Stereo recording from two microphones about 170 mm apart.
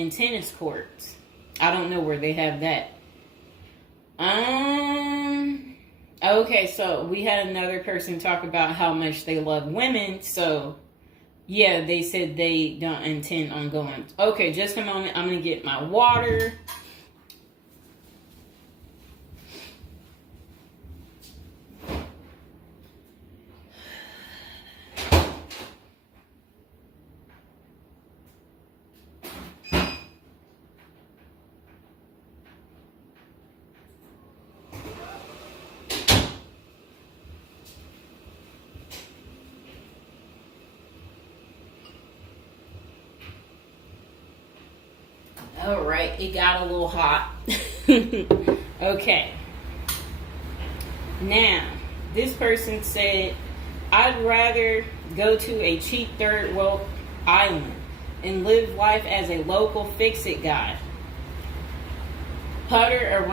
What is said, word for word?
and tennis courts. I don't know where they have that. Um, okay, so we had another person talk about how much they love women. So, yeah, they said they don't intend on going. Okay, just a moment. I'm going to get my water. All right, it got a little hot. Okay. Now, this person said, I'd rather go to a cheap third world island and live life as a local fix-it guy. Putter around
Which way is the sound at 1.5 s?
20° left (ahead or behind).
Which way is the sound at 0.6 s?
15° left (ahead or behind).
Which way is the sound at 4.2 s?
15° left (ahead or behind).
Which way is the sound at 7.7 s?
15° left (ahead or behind).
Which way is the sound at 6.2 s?
25° left (ahead or behind).